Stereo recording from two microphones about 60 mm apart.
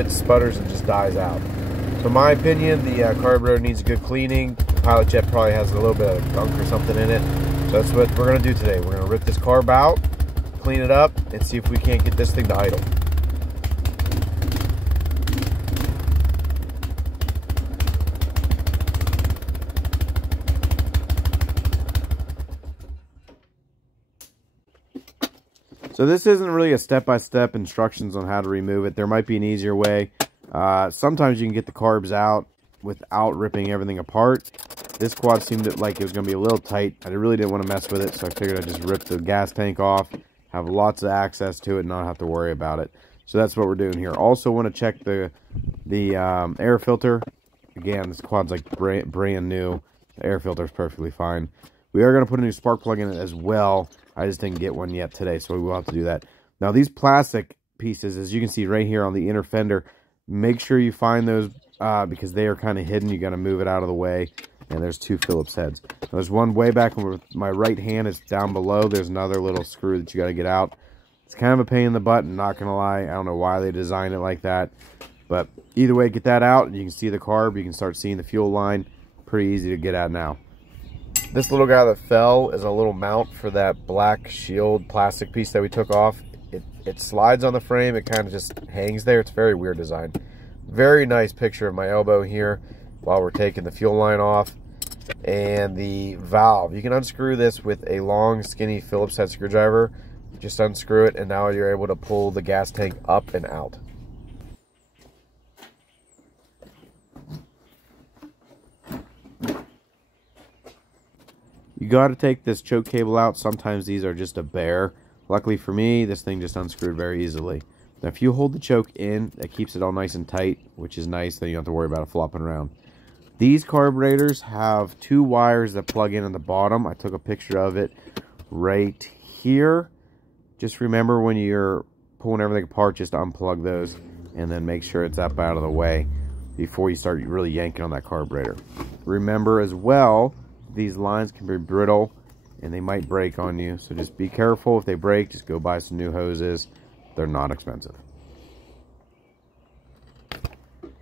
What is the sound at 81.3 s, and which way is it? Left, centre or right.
Speech, right.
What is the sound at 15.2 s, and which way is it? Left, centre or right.
Vehicle, right.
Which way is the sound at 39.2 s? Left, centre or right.
Right.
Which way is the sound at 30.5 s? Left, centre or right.
Right.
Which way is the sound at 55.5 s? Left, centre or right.
Centre.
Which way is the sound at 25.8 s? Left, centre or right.
Right.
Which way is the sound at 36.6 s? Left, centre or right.
Right.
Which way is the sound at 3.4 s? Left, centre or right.
Right.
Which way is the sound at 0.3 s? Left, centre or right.
Right.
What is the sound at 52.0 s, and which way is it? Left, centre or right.
Speech, right.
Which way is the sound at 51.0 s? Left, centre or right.
Centre.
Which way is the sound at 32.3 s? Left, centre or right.
Right.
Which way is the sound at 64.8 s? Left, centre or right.
Right.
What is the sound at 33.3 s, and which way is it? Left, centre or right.
Speech, right.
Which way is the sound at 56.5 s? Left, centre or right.
Right.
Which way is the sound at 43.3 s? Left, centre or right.
Right.